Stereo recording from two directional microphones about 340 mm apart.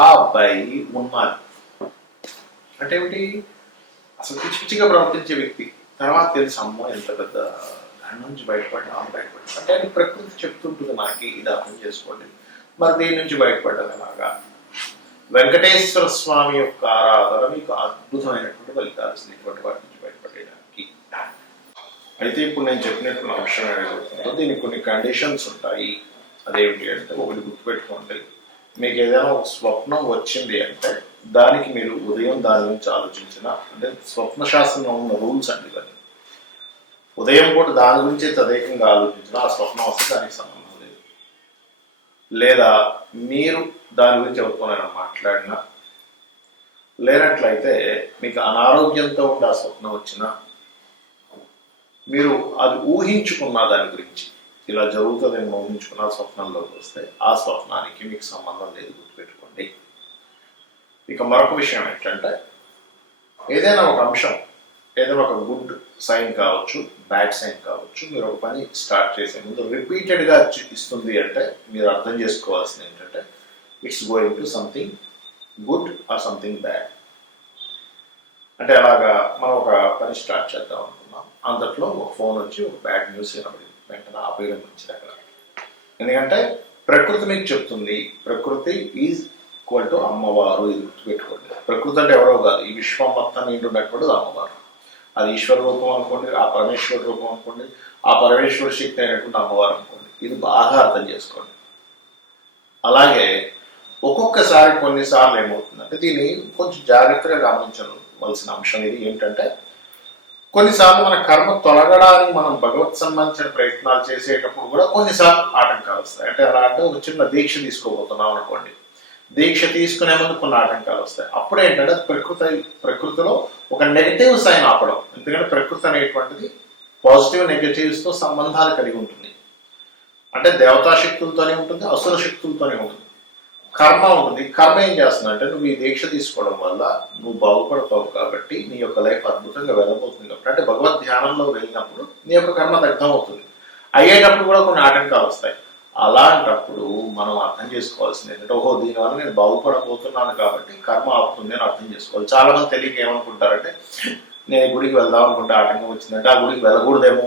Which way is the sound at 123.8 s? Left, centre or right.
Centre.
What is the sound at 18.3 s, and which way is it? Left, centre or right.
Speech, centre.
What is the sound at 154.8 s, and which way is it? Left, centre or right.
A man's voice, centre.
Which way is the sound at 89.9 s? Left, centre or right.
Centre.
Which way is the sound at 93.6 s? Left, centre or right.
Centre.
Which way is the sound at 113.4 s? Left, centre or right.
Centre.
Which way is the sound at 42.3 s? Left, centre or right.
Centre.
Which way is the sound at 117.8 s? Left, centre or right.
Centre.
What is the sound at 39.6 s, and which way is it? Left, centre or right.
A man's voice, centre.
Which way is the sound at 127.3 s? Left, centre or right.
Centre.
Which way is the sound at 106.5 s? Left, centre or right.
Left.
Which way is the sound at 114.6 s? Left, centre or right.
Centre.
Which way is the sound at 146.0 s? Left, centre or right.
Left.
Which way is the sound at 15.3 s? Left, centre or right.
Centre.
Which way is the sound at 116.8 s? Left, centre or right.
Centre.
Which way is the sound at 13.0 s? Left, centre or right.
Centre.